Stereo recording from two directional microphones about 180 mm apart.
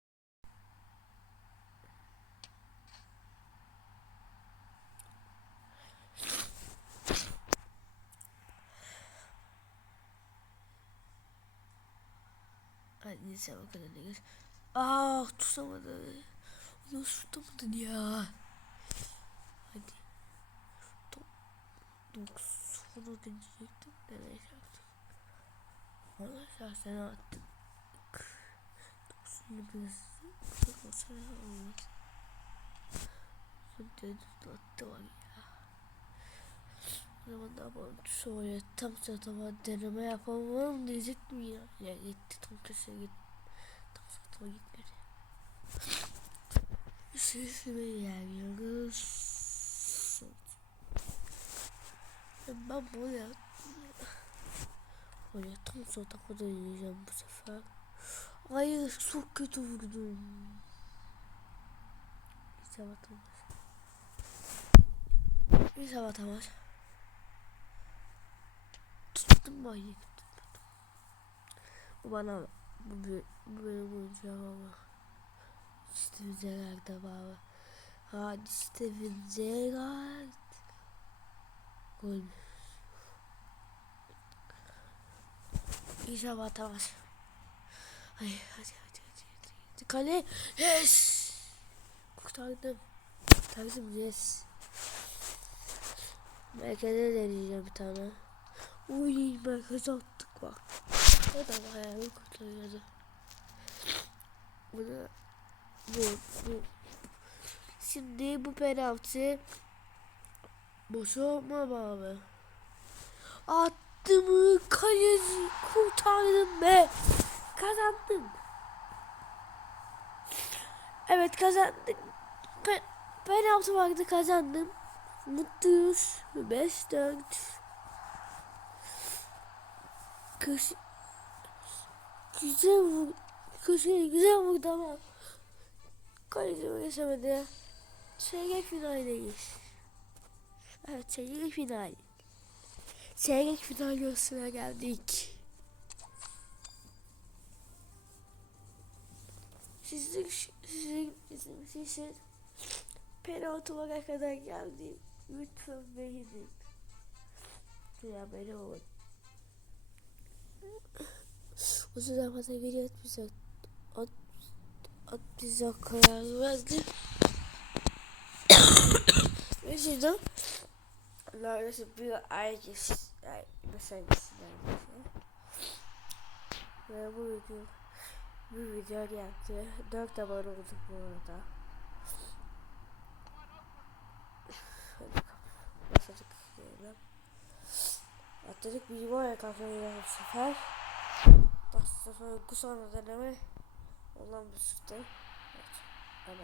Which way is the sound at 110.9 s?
5° right (ahead or behind).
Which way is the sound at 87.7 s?
Centre (ahead or behind).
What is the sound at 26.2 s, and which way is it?
Speech, 10° right (ahead or behind).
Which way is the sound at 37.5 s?
5° right (ahead or behind).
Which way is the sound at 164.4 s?
20° right (ahead or behind).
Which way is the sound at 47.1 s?
Centre (ahead or behind).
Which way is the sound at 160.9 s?
20° right (ahead or behind).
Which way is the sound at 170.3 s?
5° left (ahead or behind).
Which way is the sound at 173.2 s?
15° right (ahead or behind).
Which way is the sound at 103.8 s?
10° right (ahead or behind).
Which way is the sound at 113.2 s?
Centre (ahead or behind).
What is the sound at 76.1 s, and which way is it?
Speech, 10° right (ahead or behind).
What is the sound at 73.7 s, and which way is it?
Speech, 10° left (ahead or behind).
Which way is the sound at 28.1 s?
10° left (ahead or behind).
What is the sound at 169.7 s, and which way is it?
Speech, 15° left (ahead or behind).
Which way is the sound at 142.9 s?
5° left (ahead or behind).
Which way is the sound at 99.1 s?
Centre (ahead or behind).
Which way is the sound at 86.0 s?
10° left (ahead or behind).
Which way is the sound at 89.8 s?
Centre (ahead or behind).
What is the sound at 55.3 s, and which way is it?
Speech, centre (ahead or behind).